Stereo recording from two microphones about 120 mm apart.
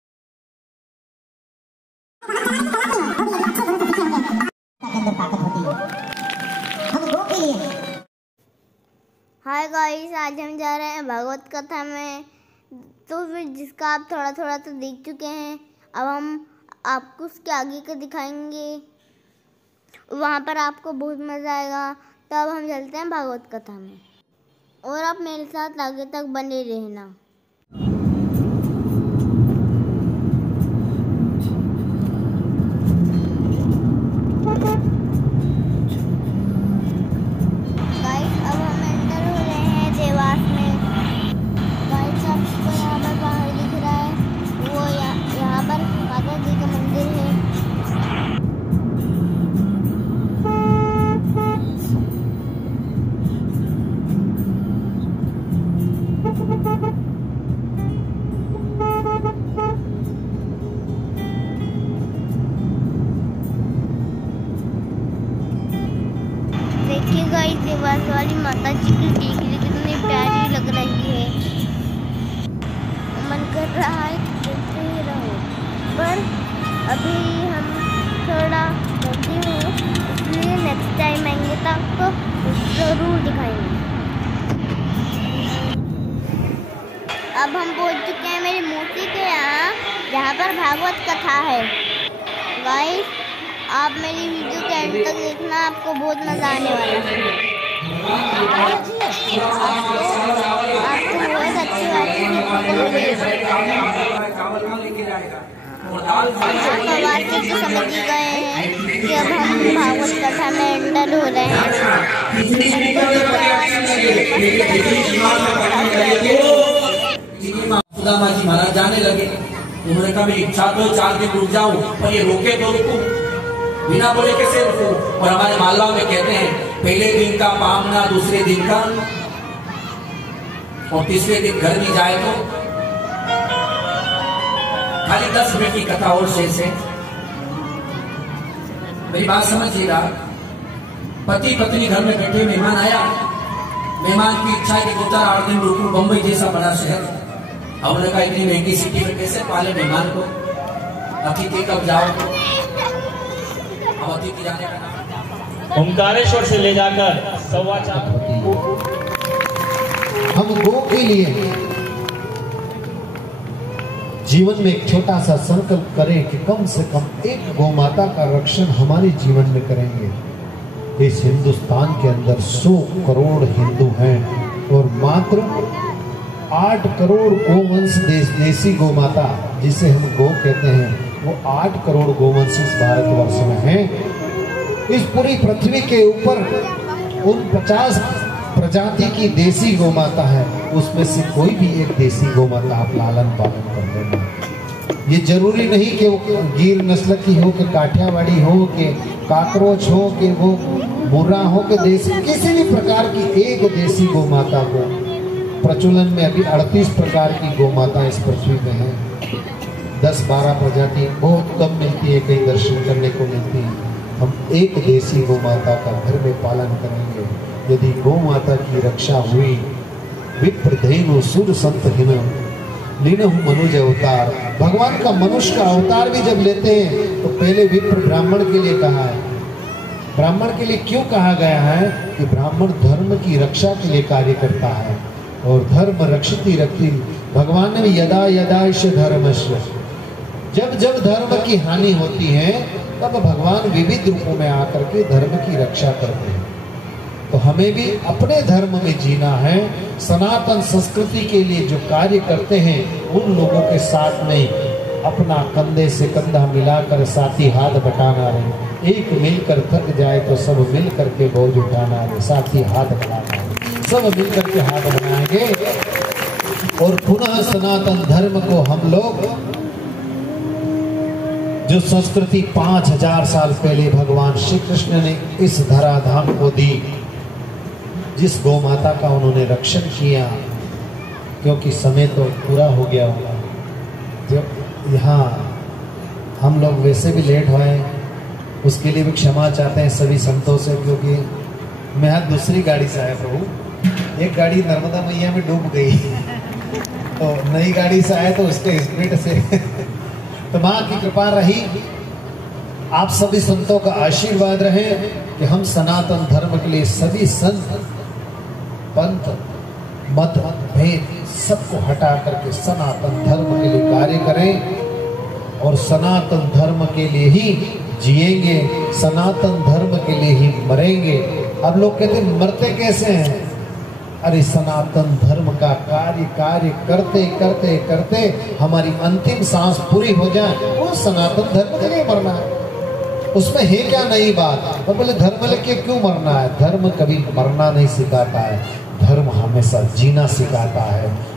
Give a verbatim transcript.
Hi guys, आज हम जा रहे हैं भागवत कथा में, तो फिर जिसका आप थोड़ा थोड़ा तो देख चुके हैं। अब हम आपको उसके आगे का दिखाएंगे, वहाँ पर आपको बहुत मज़ा आएगा। तो अब हम चलते हैं भागवत कथा में, और आप मेरे साथ आगे तक बने रहना। देखिए गाइस, देवास वाली माता जी की टीकरी कितनी प्यारी लग रही है। मन कर रहा है कि देखते ही रहो, पर अभी हम थोड़ा जल्दी हो, इसलिए नेक्स्ट टाइम आएंगे तो आपको जरूर दिखाएंगे। अब हम पहुंच चुके हैं मेरी मूर्ति के यहाँ, जहाँ पर भागवत कथा है। गाइस, आप मेरी वीडियो के एंड तक देखना, आपको बहुत मज़ा आने वाला है। आपको आपको बहुत अच्छी बात है तो समझ ही गए हैं कि अब हम भागवत कथा में एंटर हो रहे हैं। सुदामा जी महाराज जाने लगे, उन्होंने कहा मेरी इच्छा तो चार दिन रुक जाऊं, पर ये रोके तो रुकूं, बिना बोले कैसे रुकूं। और हमारे मालवा में कहते हैं पहले दिन का पामना, दूसरे दिन का और तीसरे दिन घर में जाए तो खाली दस मिनट की कथा और शेष है। मेरी बात समझिएगा, पति पत्नी घर में बैठे, मेहमान आया, मेहमान की इच्छा है कि दो चार आठ दिन रुकूं, बंबई जैसा बड़ा शहर। अब उन्होंने कहा इतनी महंगी सिटी में कैसे पाले मेहमान को, अतिथि कब जाओ तो अब अतिथि जाने का नाम ओंकारेश्वर से ले जाकर सवा चार हम गो के लिए जीवन में एक छोटा सा संकल्प करें कि कम से कम एक गौ माता का रक्षण हमारे जीवन में करेंगे। इस हिंदुस्तान के अंदर सौ करोड़ हिंदू हैं और मात्र आठ करोड़ गोवंश देश, देसी गौ माता जिसे हम गौ कहते हैं, वो आठ करोड़ गोवंश इस भारतवर्ष में हैं। इस पूरी पृथ्वी के ऊपर उन पचास प्रजाति की देसी गौ माता है, उसमें से कोई भी एक देसी गौ माता आप लालन पालन कर लेना। ये जरूरी नहीं कि वो गिर नस्ल की हो, कि काठियावाड़ी हो, कि काकरोच हो, कि वो मुर्रा हो, कि देसी किसी भी प्रकार की एक देसी गौ माता को, प्रचलन में अभी अड़तीस प्रकार की गौ माता इस पृथ्वी में है। दस बारह प्रजाति बहुत कम मिलती है, कई दर्शन करने को मिलती है। हम एक देसी गौ माता का घर में पालन करेंगे। यदि गौ माता की रक्षा हुई, विप्रधेनु सुर संत हिन लीनहु मनुज अवतार, भगवान का मनुष्य का अवतार भी जब लेते हैं तो पहले विप्र ब्राह्मण के लिए कहा है। ब्राह्मण के लिए क्यों कहा गया है? कि ब्राह्मण धर्म की रक्षा के लिए कार्य करता है, और धर्म रक्षति रखती। भगवान ने यदा यदा धर्मस्य, जब जब धर्म की हानि होती है तब भगवान विविध रूपों में आकर के धर्म की रक्षा करते हैं। तो हमें भी अपने धर्म में जीना है। सनातन संस्कृति के लिए जो कार्य करते हैं उन लोगों के साथ में अपना कंधे से कंधा मिलाकर साथी हाथ बटाना रहे। एक मिलकर थक जाए तो सब मिल करके बोझ उठाना रहे, साथी हाथ बढ़ाना रहे, सब मिल करके हाथ बनाएंगे और पुनः सनातन धर्म को हम लोग, जो संस्कृति पांच हजार साल पहले भगवान श्री कृष्ण ने इस धराधाम को दी, जिस गौ माता का उन्होंने रक्षण किया, क्योंकि समय तो पूरा हो गया होगा। जब यहाँ हम लोग वैसे भी लेट हुए, उसके लिए भी क्षमा चाहते हैं सभी संतों से, क्योंकि मैं आज दूसरी गाड़ी से आया प्रभु। एक गाड़ी नर्मदा मैया में डूब गई तो नई गाड़ी से आया तो उसके स्पीड से तो माँ की कृपा रही, आप सभी संतों का आशीर्वाद रहे कि हम सनातन धर्म के लिए सभी संत पंथ मत भेद सबको हटा करके सनातन धर्म के लिए कार्य करें और सनातन धर्म के लिए ही जिएंगे, सनातन धर्म के लिए ही मरेंगे। अब लोग कहते मरते कैसे हैं? अरे सनातन धर्म का कार्य कार्य करते करते करते हमारी अंतिम सांस पूरी हो जाए, वो सनातन धर्म के लिए मरना है। उसमें है क्या नई बात? तो बोले धर्म लेके क्यों मरना है? धर्म कभी मरना नहीं सिखाता है, धर्म हमेशा जीना सिखाता है।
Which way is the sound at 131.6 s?
15° left (ahead or behind).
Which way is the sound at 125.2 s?
10° left (ahead or behind).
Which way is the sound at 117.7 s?
35° left (ahead or behind).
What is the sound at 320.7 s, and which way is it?
Speech, 25° left (ahead or behind).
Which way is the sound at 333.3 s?
30° left (ahead or behind).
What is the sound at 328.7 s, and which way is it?
Speech, 25° left (ahead or behind).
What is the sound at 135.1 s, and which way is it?
Speech, 10° left (ahead or behind).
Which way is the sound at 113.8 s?
Centre (ahead or behind).